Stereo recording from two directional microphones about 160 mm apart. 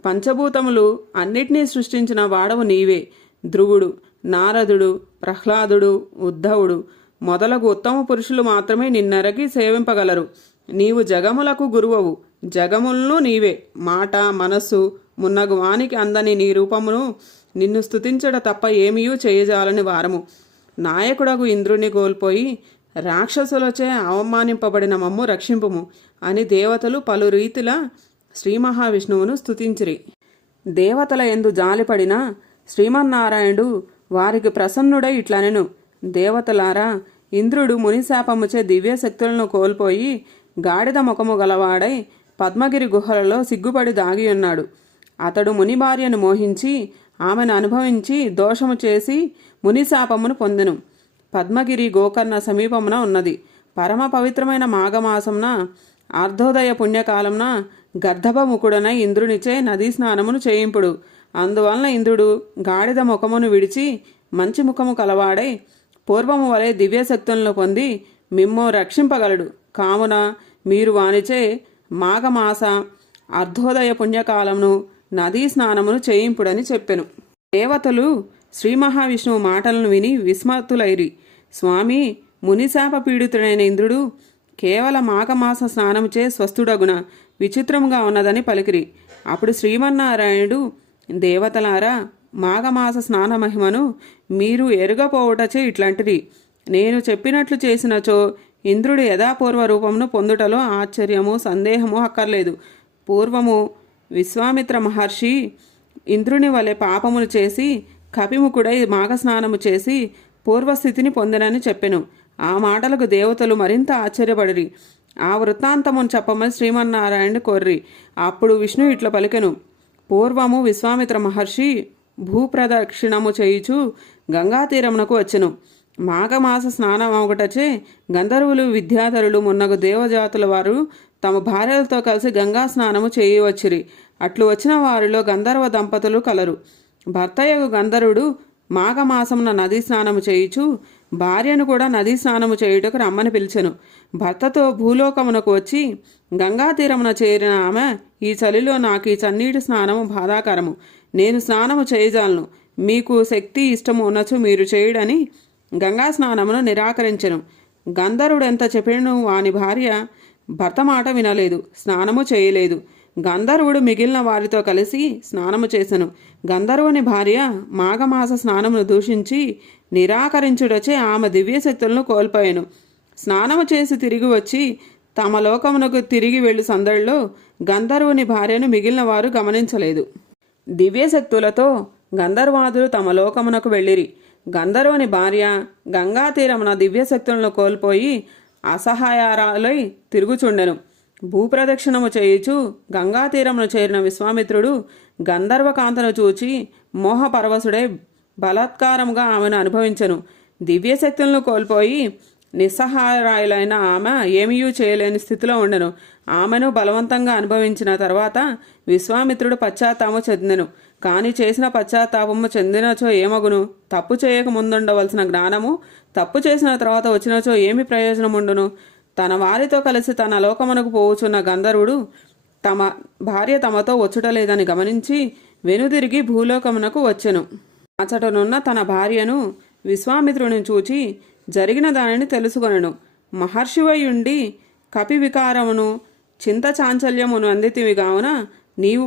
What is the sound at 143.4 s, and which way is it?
Speech, 40° left (ahead or behind).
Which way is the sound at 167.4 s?
40° left (ahead or behind).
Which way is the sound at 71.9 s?
35° left (ahead or behind).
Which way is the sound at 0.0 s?
35° left (ahead or behind).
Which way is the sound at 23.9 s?
25° left (ahead or behind).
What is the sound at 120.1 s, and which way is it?
Speech, 35° left (ahead or behind).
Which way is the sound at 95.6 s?
45° left (ahead or behind).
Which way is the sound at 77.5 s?
40° left (ahead or behind).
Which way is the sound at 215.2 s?
45° left (ahead or behind).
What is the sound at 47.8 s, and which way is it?
Speech, 30° left (ahead or behind).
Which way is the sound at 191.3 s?
45° left (ahead or behind).